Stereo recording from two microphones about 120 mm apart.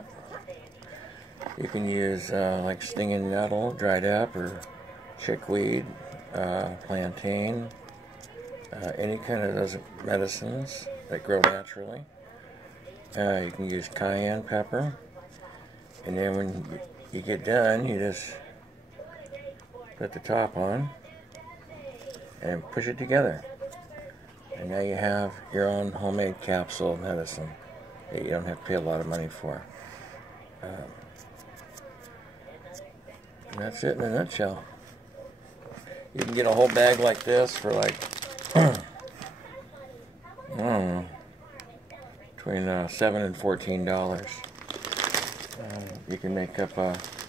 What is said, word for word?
You can use uh, like stinging nettle, dried up, or chickweed, uh, plantain, uh, any kind of those medicines that grow naturally. Uh, you can use cayenne pepper, and then when you get done, you just put the top on and push it together. And now you have your own homemade capsule medicine that you don't have to pay a lot of money for. Um, and that's it in a nutshell. You can get a whole bag like this for like, I don't know, between uh, seven and fourteen dollars. Uh, you can make up a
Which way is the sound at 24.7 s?
30° right (ahead or behind).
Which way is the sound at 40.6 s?
30° right (ahead or behind).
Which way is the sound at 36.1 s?
30° right (ahead or behind).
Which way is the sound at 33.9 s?
25° right (ahead or behind).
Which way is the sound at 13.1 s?
40° right (ahead or behind).